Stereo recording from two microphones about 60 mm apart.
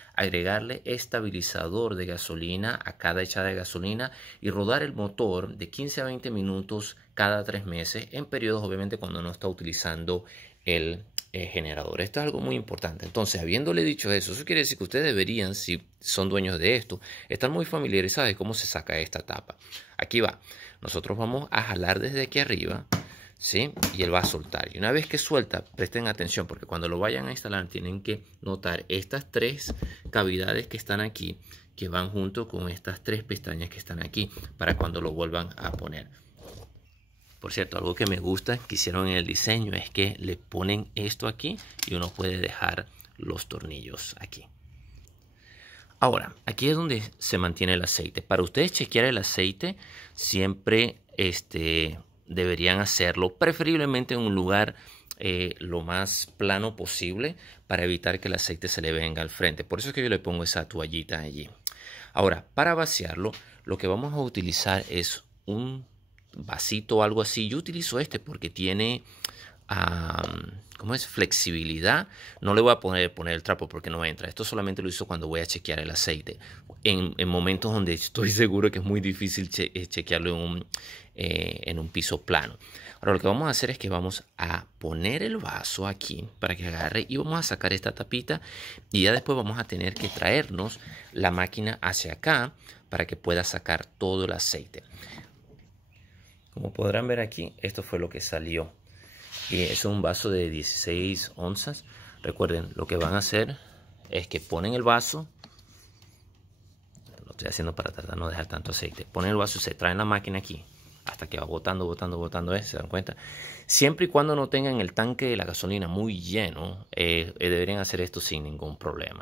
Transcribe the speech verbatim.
agregarle estabilizador de gasolina a cada echada de gasolina y rodar el motor de quince a veinte minutos cada tres meses en periodos obviamente cuando no está utilizando el eh, generador. Esto es algo muy importante. Entonces, habiéndole dicho eso, eso quiere decir que ustedes deberían, si son dueños de esto, estar muy familiarizados de cómo se saca esta tapa. Aquí va. Nosotros vamos a jalar desde aquí arriba, ¿sí? Y él va a soltar. Y una vez que suelta, presten atención porque cuando lo vayan a instalar tienen que notar estas tres cavidades que están aquí, que van junto con estas tres pestañas que están aquí para cuando lo vuelvan a poner. Por cierto, algo que me gusta que hicieron en el diseño es que le ponen esto aquí y uno puede dejar los tornillos aquí. Ahora, aquí es donde se mantiene el aceite. Para ustedes chequear el aceite, siempre este, deberían hacerlo, preferiblemente en un lugar eh, lo más plano posible para evitar que el aceite se le venga al frente. Por eso es que yo le pongo esa toallita allí. Ahora, para vaciarlo, lo que vamos a utilizar es un vasito o algo así. Yo utilizo este porque tiene um, ¿cómo es? Flexibilidad. No le voy a poner, poner el trapo porque no entra. Esto solamente lo uso cuando voy a chequear el aceite en, en momentos donde estoy seguro que es muy difícil che chequearlo en un, eh, en un piso plano. Ahora lo que vamos a hacer es que vamos a poner el vaso aquí para que agarre y vamos a sacar esta tapita y ya después vamos a tener que traernos la máquina hacia acá para que pueda sacar todo el aceite. Como podrán ver aquí, esto fue lo que salió. Y es un vaso de dieciséis onzas. Recuerden, lo que van a hacer es que ponen el vaso. Lo estoy haciendo para tratar de no dejar tanto aceite. Ponen el vaso y se traen la máquina aquí. Hasta que va botando, botando, botando. ¿eh? ¿Se dan cuenta? Siempre y cuando no tengan el tanque de la gasolina muy lleno, eh, deberían hacer esto sin ningún problema.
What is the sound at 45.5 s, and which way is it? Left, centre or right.
Speech, left.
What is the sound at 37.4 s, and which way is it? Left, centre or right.
Speech, centre.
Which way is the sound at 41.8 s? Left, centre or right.
Centre.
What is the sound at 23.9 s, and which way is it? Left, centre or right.
Speech, left.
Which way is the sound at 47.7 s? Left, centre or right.
Left.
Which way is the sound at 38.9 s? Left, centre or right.
Left.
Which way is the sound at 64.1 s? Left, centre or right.
Centre.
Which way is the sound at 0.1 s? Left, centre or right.
Left.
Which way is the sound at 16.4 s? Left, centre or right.
Left.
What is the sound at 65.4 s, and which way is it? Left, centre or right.
Speech, centre.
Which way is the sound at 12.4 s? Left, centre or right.
Left.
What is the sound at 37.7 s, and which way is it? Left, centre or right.
Speech, left.